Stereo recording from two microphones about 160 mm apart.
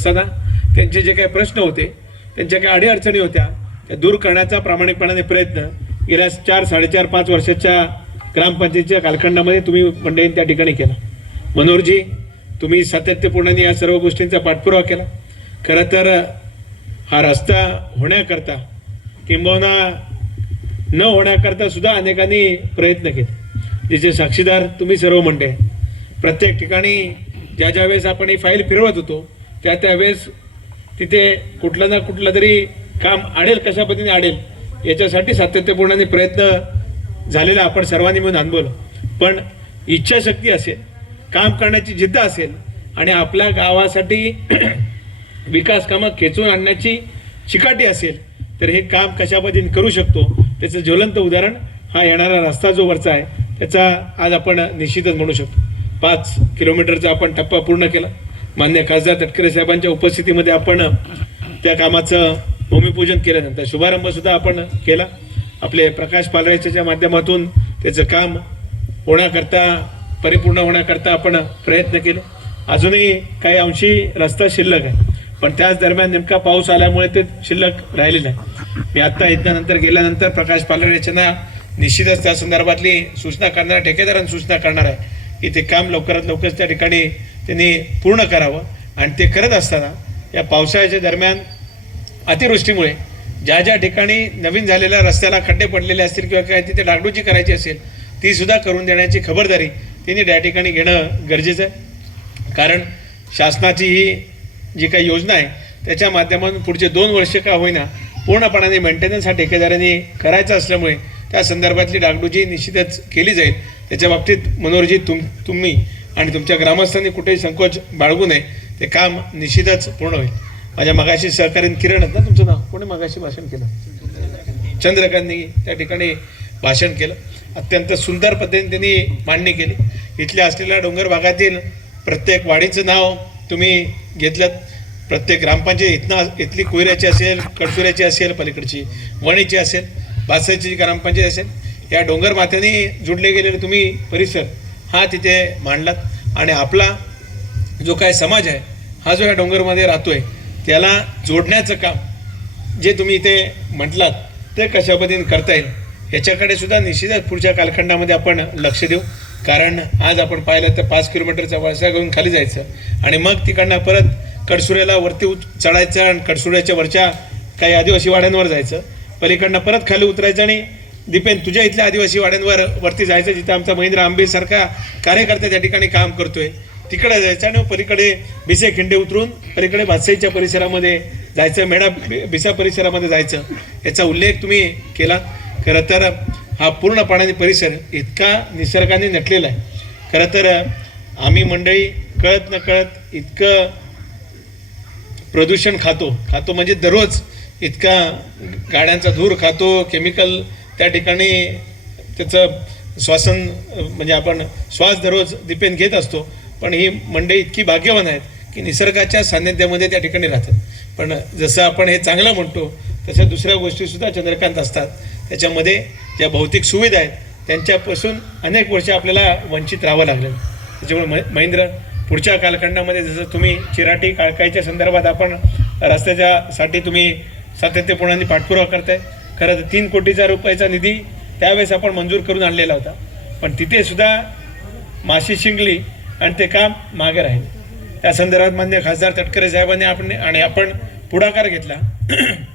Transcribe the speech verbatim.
सदा त्यांचे जे काही प्रश्न होते, त्यांच्या काही अडीअडचणी होत्या, त्या दूर करण्याचा प्रामाणिकपणाने प्रयत्न गेल्या चार साडेचार पाच वर्षाच्या ग्रामपंचायतीच्या कालखंडामध्ये तुम्ही मंडळींनी त्या ठिकाणी केला. मनोहरजी, तुम्ही सातत्यपूर्णाने या सर्व गोष्टींचा पाठपुरावा केला. खरं तर हा रस्ता होण्याकरता किंबहुना न होण्याकरता सुद्धा अनेकांनी प्रयत्न केले, जिचे साक्षीदार तुम्ही सर्व मंडळी. प्रत्येक ठिकाणी ज्या ज्या वेळेस आपण ही फाईल फिरवत होतो त्या त्यावेळेस तिथे कुठलं ना कुठलं तरी काम आडेल, कशा पद्धतीने आडेल याच्यासाठी सातत्यपूर्णाने प्रयत्न झालेला आपण सर्वांनी मिळून अनुभवलं. पण इच्छाशक्ती असेल, काम करण्याची जिद्द असेल आणि आपल्या गावासाठी विकास कामं खेचून आणण्याची चिकाटी असेल तर हे काम कशा पद्धतीने करू शकतो त्याचं ज्वलंत उदाहरण हा येणारा रस्ता जो वरचा आहे त्याचा आज आपण निश्चितच म्हणू शकतो. पाच किलोमीटरचा आपण टप्पा पूर्ण केला. मान्य खासदार तटकरे साहेबांच्या उपस्थितीमध्ये आपण त्या कामाचं भूमिपूजन केल्यानंतर शुभारंभसुद्धा आपण केला. आपले प्रकाश पालरायच्या माध्यमातून त्याचं काम होण्याकरता, परिपूर्ण होण्याकरता आपण प्रयत्न केले. अजूनही काही अंशी रस्ता शिल्लक आहे, पण त्याच दरम्यान नेमका पाऊस आल्यामुळे ते शिल्लक राहिलेलं आहे. मी आत्ता इथल्यानंतर गेल्यानंतर प्रकाश पालरायच्या निश्चितच त्या संदर्भातली सूचना करणार, ठेकेदारांना सूचना करणार आहे की ते काम लवकरात लवकर त्या ठिकाणी त्यांनी पूर्ण करावं. आणि ते करत असताना या पावसाळ्याच्या दरम्यान अतिवृष्टीमुळे ज्या ज्या ठिकाणी नवीन झालेल्या रस्त्याला खड्डे पडलेले असतील किंवा काय तिथे डागडुजी करायची असेल ती सुद्धा करून देण्याची खबरदारी त्यांनी त्या ठिकाणी घेणं गरजेचं आहे. कारण शासनाची ही जी काही योजना आहे त्याच्या माध्यमातून पुढचे दोन वर्ष का होईना पूर्णपणाने मेंटेनन्स हा ठेकेदारांनी करायचा असल्यामुळे त्या संदर्भातली डागडुजी निश्चितच केली जाईल. त्याच्या बाबतीत मनोहरजी तुम तुम्ही आणि तुमच्या ग्रामस्थांनी कुठेही संकोच बाळगू नये, ते काम निश्चितच पूर्ण होईल. माझ्या मगाशी सहकारी किरण आहेत ना तुमचं नाव, कोणी मगाशी भाषण केलं, चंद्रकांतनी त्या ठिकाणी भाषण केलं. अत्यंत सुंदर पद्धतीने त्यांनी मांडणी केली. इथल्या असलेल्या डोंगर भागातील प्रत्येक वाडीचं नाव तुम्ही घेतलं. प्रत्येक ग्रामपंचायत इथनं इथली कोयऱ्याची असेल, कडसुऱ्याची असेल, पलीकडची वणीची असेल, बासईची ग्रामपंचायत असेल, या डोंगर माथ्याने जुडले गेलेले तुम्ही परिसर हा तिथे मांडलात. आणि आपला जो काय समाज आहे हा जो या डोंगरमध्ये राहतोय त्याला जोडण्याचं काम जे तुम्ही इथे म्हटलात ते कशा पद्धतीने करता येईल याच्याकडे सुद्धा निश्चितच पुढच्या कालखंडामध्ये आपण लक्ष देऊ. कारण आज आपण पाहिलं तर पाच किलोमीटरचा वळसा घेऊन खाली जायचं आणि मग तिकडनं परत कडसुऱ्याला वरती उत चढायचं आणि कडसुऱ्याच्या वरच्या काही आदिवासी वाड्यांवर जायचं, पलीकडनं परत खाली उतरायचं आणि दीपेन तुझ्या इथल्या आदिवासी वाड्यांवर वरती जायचं जिथं आमचा महेंद्र आंबेसारखा कार्यकर्ता त्या ठिकाणी काम करतोय तिकडे जायचं आणि पलीकडे बिसे खिंडे उतरून पलीकडे भातसाईच्या परिसरामध्ये जायचं, मेढा बिसा परिसरामध्ये जायचं, याचा उल्लेख तुम्ही केला. खरं तर हा पूर्णपणाने परिसर इतका निसर्गाने नटलेला आहे. खरं तर आम्ही मंडळी कळत न कळत इतकं प्रदूषण खातो खातो म्हणजे दररोज इतका गाड्यांचा धूर खातो, केमिकल त्या ठिकाणी त्याचं श्वासन म्हणजे आपण श्वास दररोज दीपेन घेत असतो. पण ही मंडळी इतकी भाग्यवान आहेत की निसर्गाच्या सान्निध्यामध्ये त्या ठिकाणी राहतात. पण जसं आपण हे चांगलं म्हणतो तसं दुसऱ्या गोष्टीसुद्धा चंद्रकांत असतात. त्याच्यामध्ये ज्या भौतिक सुविधा आहेत त्यांच्यापासून अनेक वर्ष आपल्याला वंचित राहावं लागलं. त्याच्यामुळे महेंद्र पुढच्या कालखंडामध्ये जसं तुम्ही चिराटी काळकाईच्या संदर्भात आपण रस्त्याच्यासाठी तुम्ही सातत्यपूर्णाने पाठपुरावा करताय. खरं तर तीन कोटीचा रुपयाचा निधी त्यावेळेस आपण मंजूर करून आणलेला होता, पण तिथे सुद्धा माशी शिंगली आणि ते काम मागे राहिले. त्या संदर्भात मान्य खासदार तटकरे साहेबांनी आपण आणि आपण पुढाकार घेतला.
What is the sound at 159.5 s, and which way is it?
A man's voice, 40° left (ahead or behind).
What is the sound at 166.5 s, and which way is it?
A man's voice, 40° left (ahead or behind).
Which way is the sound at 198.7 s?
40° left (ahead or behind).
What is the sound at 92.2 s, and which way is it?
A man's voice, 45° left (ahead or behind).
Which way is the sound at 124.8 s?
40° left (ahead or behind).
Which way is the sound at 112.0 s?
65° left (ahead or behind).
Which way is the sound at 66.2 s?
35° left (ahead or behind).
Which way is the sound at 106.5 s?
40° left (ahead or behind).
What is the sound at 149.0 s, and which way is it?
A man's voice, 45° left (ahead or behind).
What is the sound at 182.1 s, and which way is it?
A man's voice, 40° left (ahead or behind).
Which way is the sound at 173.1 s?
55° left (ahead or behind).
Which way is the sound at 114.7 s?
40° left (ahead or behind).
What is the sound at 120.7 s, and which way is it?
A man's voice, 65° left (ahead or behind).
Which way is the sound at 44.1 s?
35° left (ahead or behind).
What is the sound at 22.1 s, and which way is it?
A man's voice, 35° left (ahead or behind).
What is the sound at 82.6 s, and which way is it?
A man's voice, 45° left (ahead or behind).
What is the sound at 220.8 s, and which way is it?
A man's voice, 40° left (ahead or behind).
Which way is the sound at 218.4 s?
40° left (ahead or behind).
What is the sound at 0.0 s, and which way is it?
A man's voice, 35° left (ahead or behind).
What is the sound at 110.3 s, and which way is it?
A man's voice, 45° left (ahead or behind).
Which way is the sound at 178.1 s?
70° left (ahead or behind).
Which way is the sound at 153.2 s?
40° left (ahead or behind).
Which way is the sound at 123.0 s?
60° left (ahead or behind).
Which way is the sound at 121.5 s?
40° left (ahead or behind).